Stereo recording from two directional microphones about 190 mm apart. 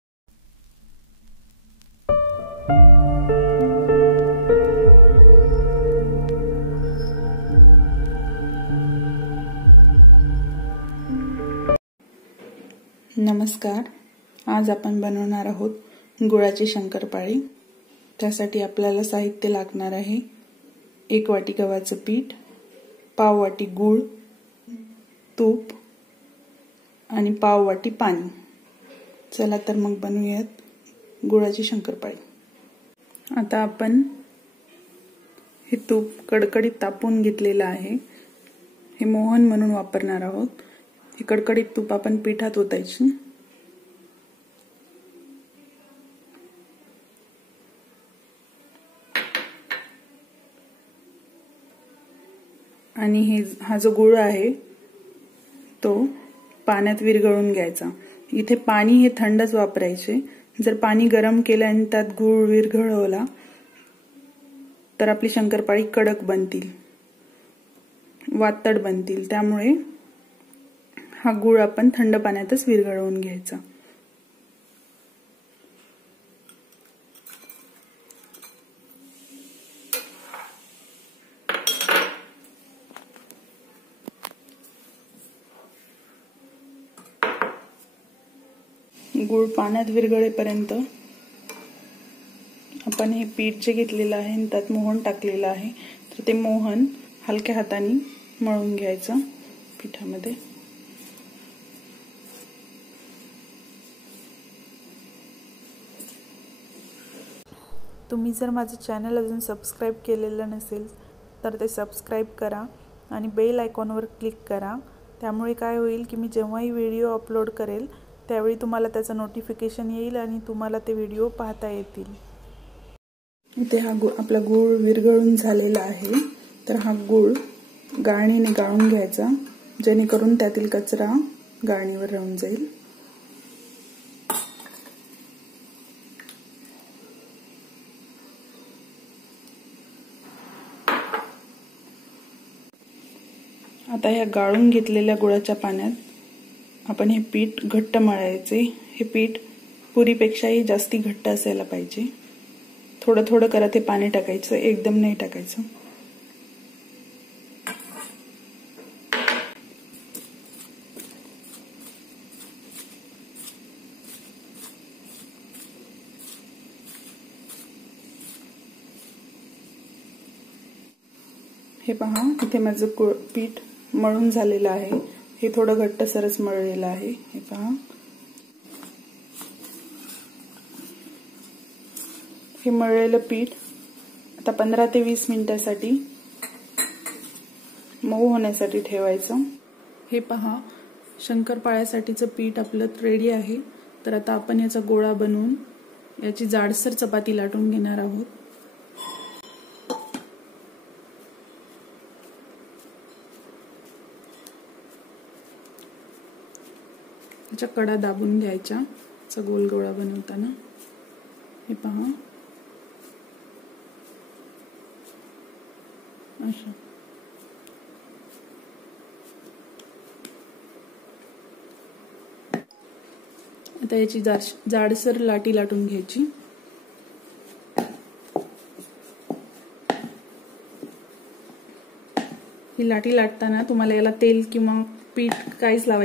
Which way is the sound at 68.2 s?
10° left (ahead or behind).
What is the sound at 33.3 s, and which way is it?
Speech, 10° left (ahead or behind).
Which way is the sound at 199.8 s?
35° left (ahead or behind).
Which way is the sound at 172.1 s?
10° right (ahead or behind).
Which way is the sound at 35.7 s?
10° left (ahead or behind).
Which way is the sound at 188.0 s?
10° right (ahead or behind).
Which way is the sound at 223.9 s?
50° left (ahead or behind).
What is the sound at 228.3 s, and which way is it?
Writing, 10° left (ahead or behind).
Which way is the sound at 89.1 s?
Centre (ahead or behind).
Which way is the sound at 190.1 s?
55° left (ahead or behind).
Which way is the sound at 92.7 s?
Centre (ahead or behind).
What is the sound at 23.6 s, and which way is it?
Speech, 15° left (ahead or behind).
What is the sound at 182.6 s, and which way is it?
Speech, 5° right (ahead or behind).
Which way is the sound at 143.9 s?
Centre (ahead or behind).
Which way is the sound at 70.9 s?
10° left (ahead or behind).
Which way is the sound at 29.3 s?
20° left (ahead or behind).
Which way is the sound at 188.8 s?
10° right (ahead or behind).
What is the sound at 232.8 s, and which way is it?
Speech, 55° left (ahead or behind).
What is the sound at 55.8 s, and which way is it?
Speech, 10° left (ahead or behind).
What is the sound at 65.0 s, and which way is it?
Speech, 10° left (ahead or behind).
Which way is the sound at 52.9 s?
10° left (ahead or behind).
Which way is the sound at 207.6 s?
65° left (ahead or behind).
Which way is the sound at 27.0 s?
15° left (ahead or behind).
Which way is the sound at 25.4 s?
15° left (ahead or behind).